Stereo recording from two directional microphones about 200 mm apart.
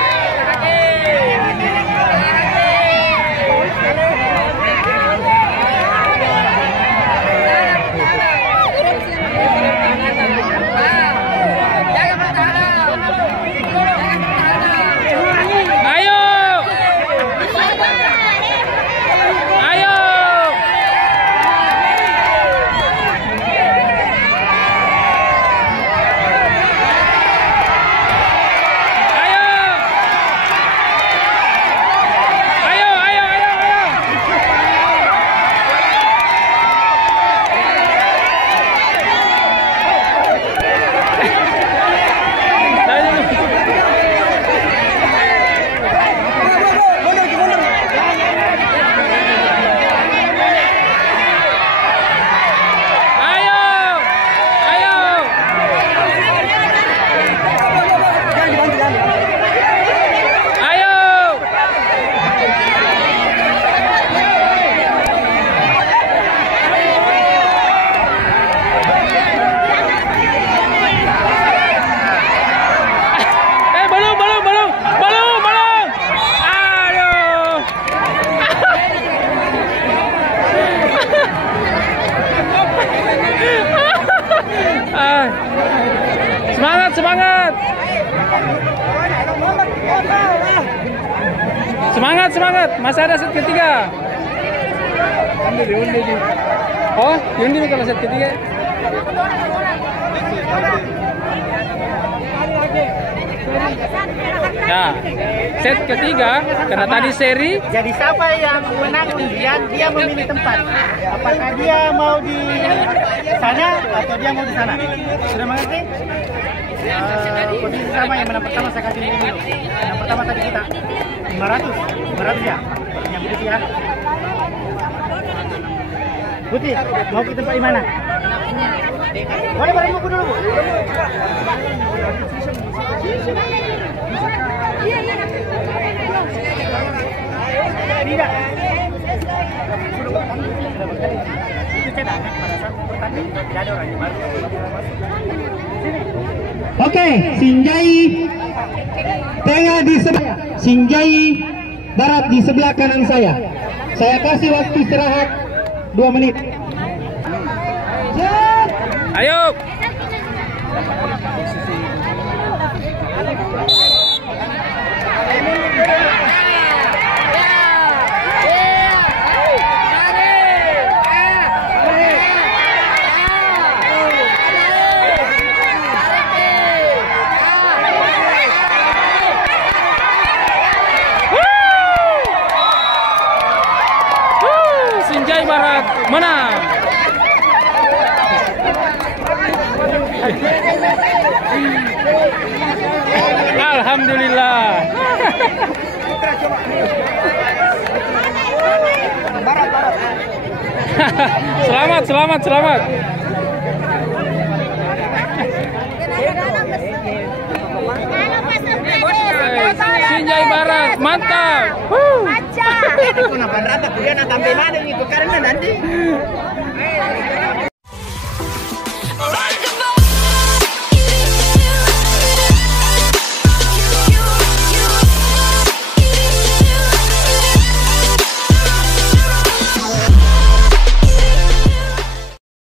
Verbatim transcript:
Semangat, semangat. Semangat, semangat. Masih ada set ketiga. Oh, Yundi kalau set ketiga. Ya, set ketiga karena tadi seri. Jadi siapa yang menang undian dia memilih tempat. Apakah dia mau di sana atau dia mau di sana? Sudah mengerti? Uh, posisi sama yang menang pertama saya kasih dulu. Yang pertama tadi kita lima ratus, lima ratus ya. Yang putih ya. Putih, mau ke tempat di mana? Boleh bareng buku dulu, Bu. Tidak. Itu cadangan pada saat pertanding tidak ada orang yang baru. Oke, Sinjai tengah di sebelah, Sinjai barat di sebelah kanan saya. Saya kasih waktu istirahat dua menit. Ayo. Sinjai Barat menang. Alhamdulillah. Selamat, selamat, selamat. Sinjai Barat, mantap. Kenapa rata kuliah sampai mana itu karena nanti.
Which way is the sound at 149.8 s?
35° left (ahead or behind).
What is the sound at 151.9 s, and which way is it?
A man's voice, 60° left (ahead or behind).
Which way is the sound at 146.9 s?
50° left (ahead or behind).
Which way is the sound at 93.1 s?
10° left (ahead or behind).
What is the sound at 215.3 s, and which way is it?
Speech, 70° left (ahead or behind).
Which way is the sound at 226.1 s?
Centre (ahead or behind).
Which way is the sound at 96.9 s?
20° left (ahead or behind).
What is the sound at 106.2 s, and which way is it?
Speech, centre (ahead or behind).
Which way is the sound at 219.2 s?
Centre (ahead or behind).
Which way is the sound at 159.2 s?
10° left (ahead or behind).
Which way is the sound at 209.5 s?
5° left (ahead or behind).